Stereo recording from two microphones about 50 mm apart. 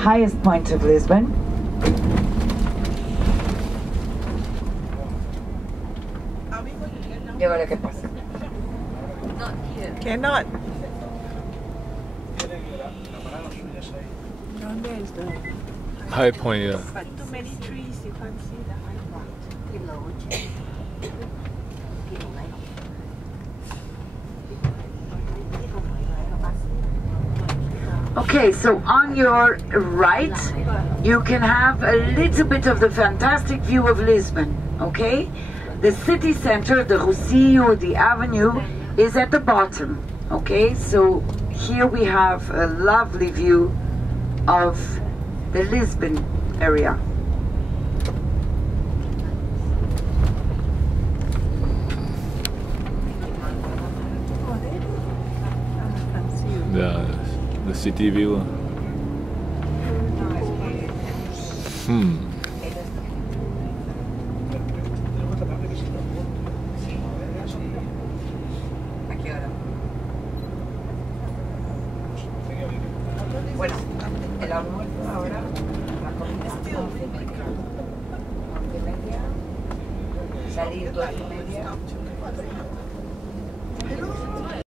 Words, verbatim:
highest point of Lisbon. Y ahora qué pasa? Cannot. ¿Dónde es the high point? Yeah. But too many trees, you can't see the high point. Okay, so on your right, you can have a little bit of the fantastic view of Lisbon, okay? The city center, the Rocio, the avenue, is at the bottom, okay? So here we have a lovely view of the Lisbon area. Yeah, the city view. Hmm. Bueno, el almuerzo ahora, la comida, once y media. Once y media, salir dos y media.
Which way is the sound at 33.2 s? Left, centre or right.
Left.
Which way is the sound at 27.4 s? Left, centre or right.
Left.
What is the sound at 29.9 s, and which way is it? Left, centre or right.
A woman's voice, left.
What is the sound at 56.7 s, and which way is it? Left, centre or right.
Music, centre.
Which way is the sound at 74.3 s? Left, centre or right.
Centre.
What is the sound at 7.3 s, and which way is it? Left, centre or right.
Speech, centre.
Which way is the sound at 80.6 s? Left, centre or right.
Centre.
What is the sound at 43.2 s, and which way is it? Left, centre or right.
Speech, right.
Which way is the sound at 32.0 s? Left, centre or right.
Centre.